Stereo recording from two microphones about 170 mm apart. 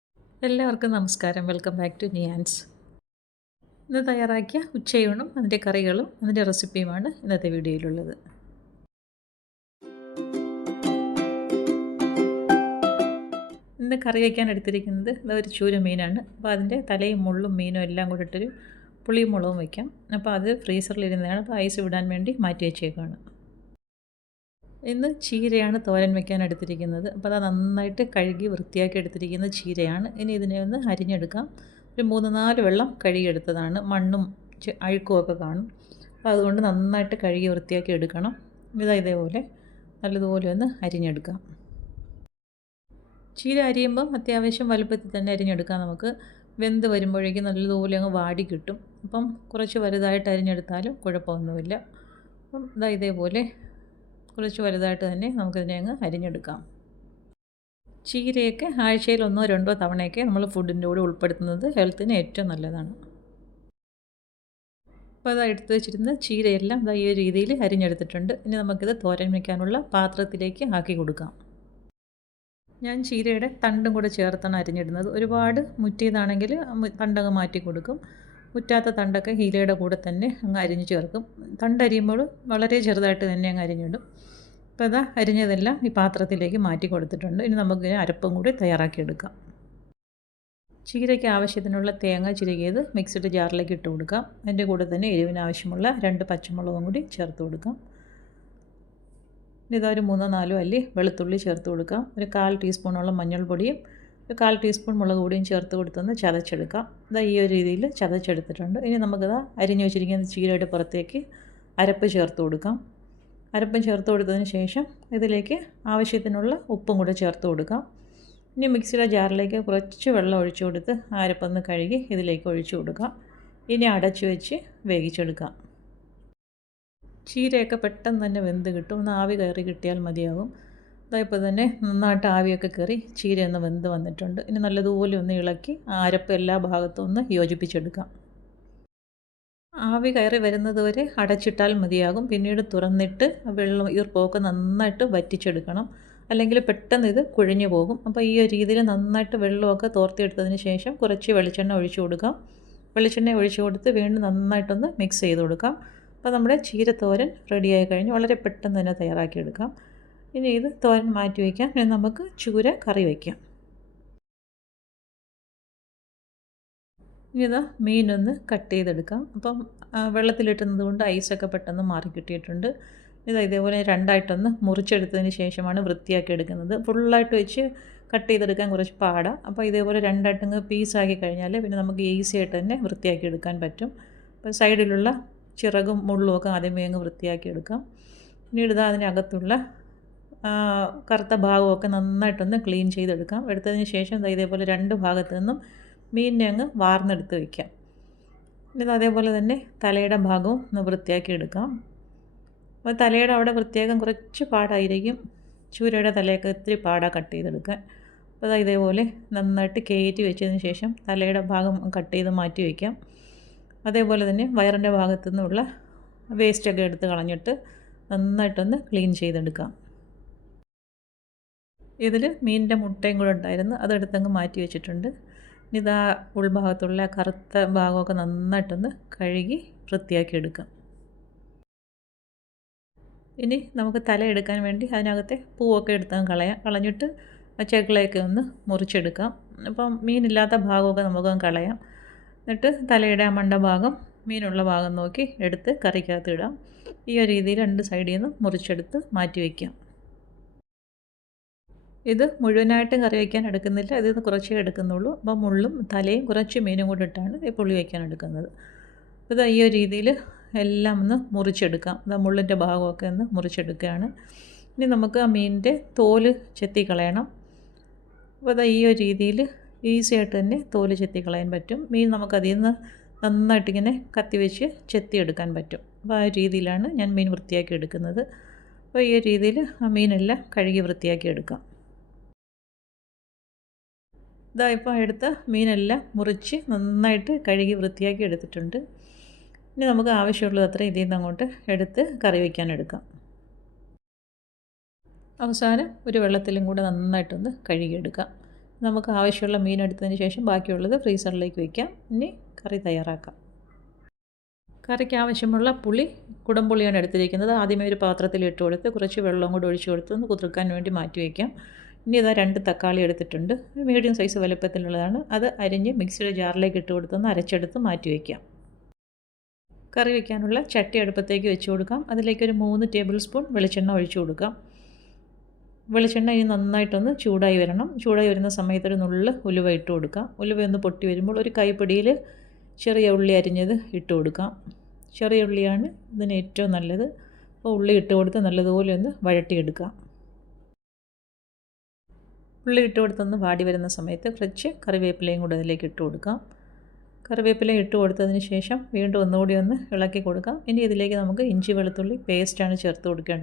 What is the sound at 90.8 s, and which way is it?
A woman's voice, 60° left (ahead or behind).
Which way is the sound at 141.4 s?
55° left (ahead or behind).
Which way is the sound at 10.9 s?
35° left (ahead or behind).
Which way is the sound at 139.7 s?
60° left (ahead or behind).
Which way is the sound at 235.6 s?
55° left (ahead or behind).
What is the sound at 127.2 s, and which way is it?
A woman's voice, 55° left (ahead or behind).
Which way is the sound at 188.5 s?
45° left (ahead or behind).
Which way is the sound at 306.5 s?
60° left (ahead or behind).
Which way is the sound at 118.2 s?
40° left (ahead or behind).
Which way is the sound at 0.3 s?
75° left (ahead or behind).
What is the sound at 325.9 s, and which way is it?
Speech, 50° left (ahead or behind).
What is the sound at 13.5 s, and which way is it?
Speech, 50° left (ahead or behind).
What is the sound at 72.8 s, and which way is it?
A woman's voice, 60° left (ahead or behind).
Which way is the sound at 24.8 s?
55° left (ahead or behind).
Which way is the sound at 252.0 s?
60° left (ahead or behind).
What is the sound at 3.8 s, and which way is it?
Speech, 65° left (ahead or behind).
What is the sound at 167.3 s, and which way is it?
A woman's voice, 60° left (ahead or behind).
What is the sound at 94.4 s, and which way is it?
Speech, 50° left (ahead or behind).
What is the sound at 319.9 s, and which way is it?
Speech, 55° left (ahead or behind).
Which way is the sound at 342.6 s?
55° left (ahead or behind).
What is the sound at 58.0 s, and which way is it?
A woman's voice, 65° left (ahead or behind).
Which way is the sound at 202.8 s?
45° left (ahead or behind).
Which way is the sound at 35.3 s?
50° left (ahead or behind).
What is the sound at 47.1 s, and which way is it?
A woman's voice, 60° left (ahead or behind).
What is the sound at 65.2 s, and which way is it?
A woman's voice, 65° left (ahead or behind).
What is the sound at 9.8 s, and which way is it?
Music, 15° left (ahead or behind).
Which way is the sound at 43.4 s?
65° left (ahead or behind).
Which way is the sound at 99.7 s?
45° left (ahead or behind).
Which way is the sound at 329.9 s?
45° left (ahead or behind).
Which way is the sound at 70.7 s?
60° left (ahead or behind).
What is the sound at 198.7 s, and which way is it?
Speech, 45° left (ahead or behind).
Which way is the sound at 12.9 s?
10° left (ahead or behind).